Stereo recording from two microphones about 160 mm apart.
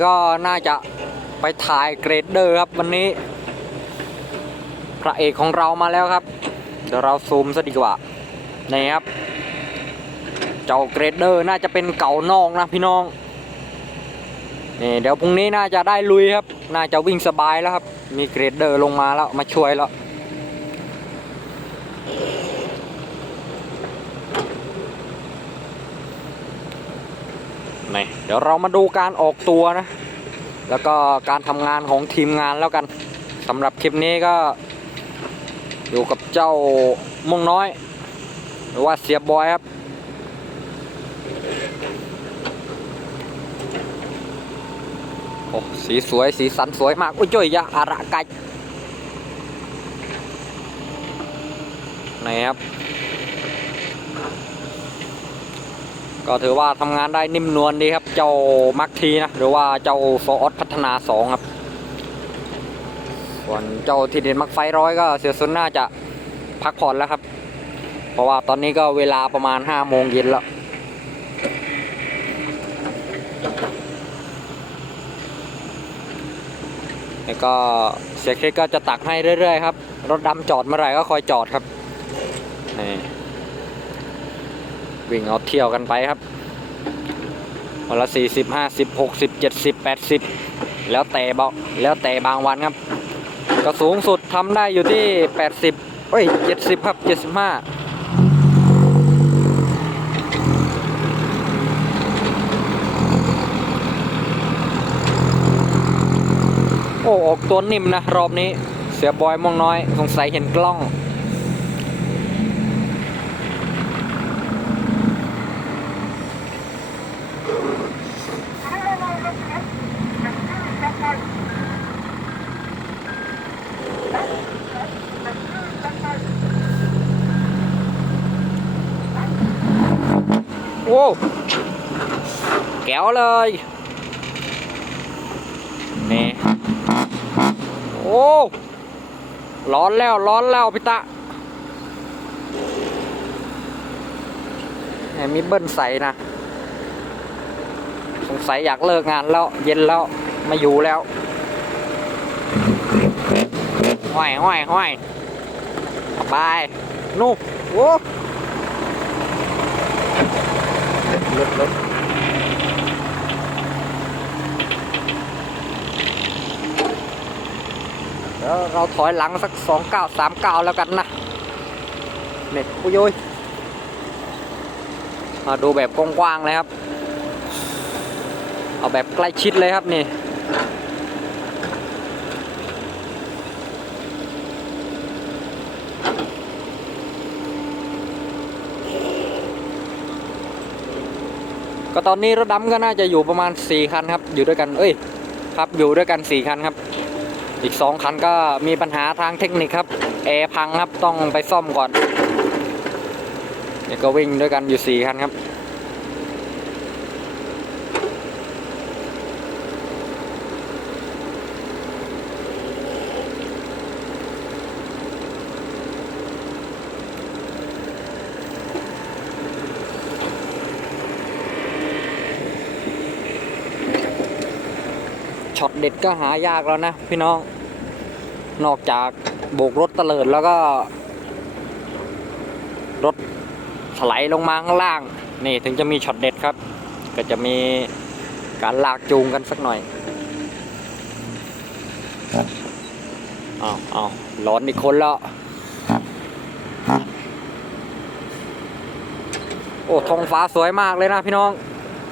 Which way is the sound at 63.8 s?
25° left (ahead or behind).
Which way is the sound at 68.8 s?
10° right (ahead or behind).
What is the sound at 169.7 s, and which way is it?
Speech, 10° left (ahead or behind).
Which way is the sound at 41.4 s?
90° left.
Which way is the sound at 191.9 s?
10° left (ahead or behind).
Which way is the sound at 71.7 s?
60° left (ahead or behind).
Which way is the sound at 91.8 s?
5° left (ahead or behind).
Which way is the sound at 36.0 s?
5° left (ahead or behind).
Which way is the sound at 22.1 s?
60° left (ahead or behind).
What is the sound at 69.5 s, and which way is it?
Speech, 5° left (ahead or behind).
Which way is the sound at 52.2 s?
Centre (ahead or behind).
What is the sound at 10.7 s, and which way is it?
Speech, centre (ahead or behind).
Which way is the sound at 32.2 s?
10° left (ahead or behind).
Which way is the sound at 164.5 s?
40° left (ahead or behind).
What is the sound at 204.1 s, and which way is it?
Speech, 10° right (ahead or behind).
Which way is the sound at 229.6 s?
20° right (ahead or behind).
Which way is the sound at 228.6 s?
15° right (ahead or behind).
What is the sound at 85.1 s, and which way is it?
Speech, 5° left (ahead or behind).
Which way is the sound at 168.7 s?
20° left (ahead or behind).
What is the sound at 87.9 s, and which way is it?
Speech, 10° left (ahead or behind).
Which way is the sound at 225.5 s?
25° right (ahead or behind).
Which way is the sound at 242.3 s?
65° right (ahead or behind).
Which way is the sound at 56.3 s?
5° left (ahead or behind).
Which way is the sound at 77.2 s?
15° left (ahead or behind).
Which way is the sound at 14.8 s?
5° right (ahead or behind).